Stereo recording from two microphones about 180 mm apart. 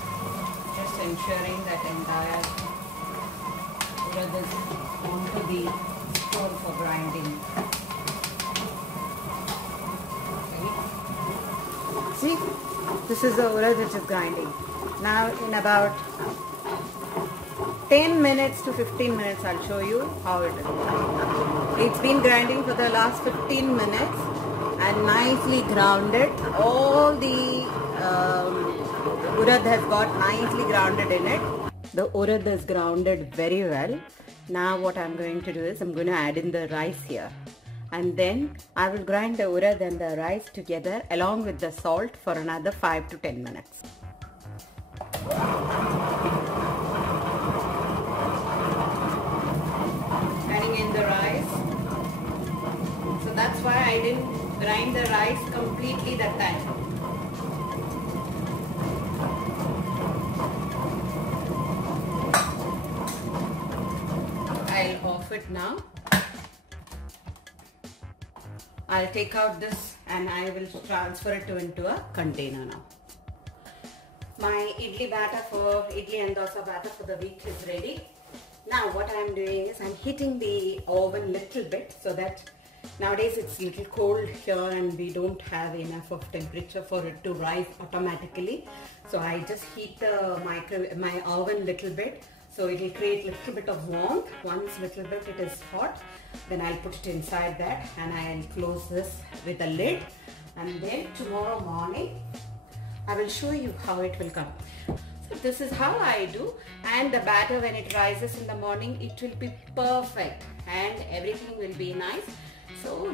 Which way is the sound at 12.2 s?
20° left (ahead or behind).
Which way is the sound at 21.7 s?
15° left (ahead or behind).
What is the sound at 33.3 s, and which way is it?
Speech, 15° left (ahead or behind).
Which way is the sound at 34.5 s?
Centre (ahead or behind).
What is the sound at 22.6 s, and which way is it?
Speech, 15° left (ahead or behind).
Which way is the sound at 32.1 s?
30° left (ahead or behind).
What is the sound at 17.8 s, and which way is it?
Speech, 15° left (ahead or behind).